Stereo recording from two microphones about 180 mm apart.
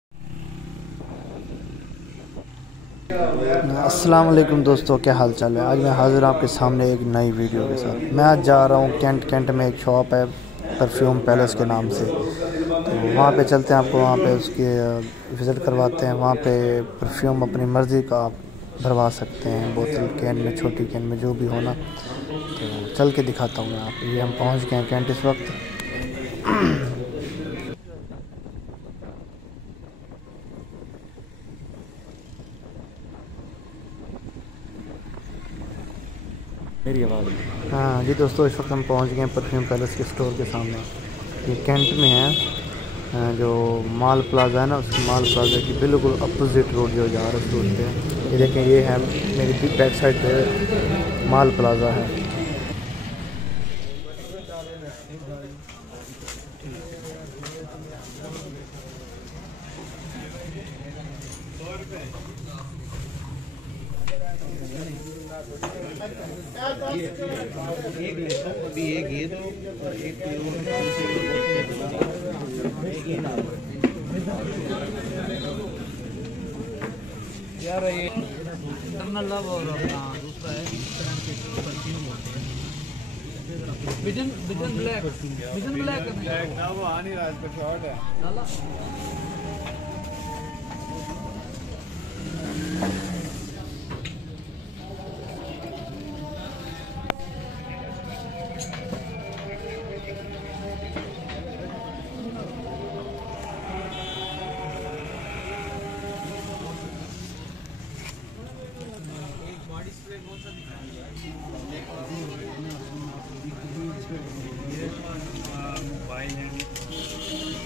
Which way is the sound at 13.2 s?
15° left (ahead or behind).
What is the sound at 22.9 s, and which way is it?
Speech, 15° left (ahead or behind).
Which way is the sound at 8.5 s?
20° left (ahead or behind).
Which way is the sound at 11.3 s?
5° right (ahead or behind).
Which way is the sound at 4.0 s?
25° left (ahead or behind).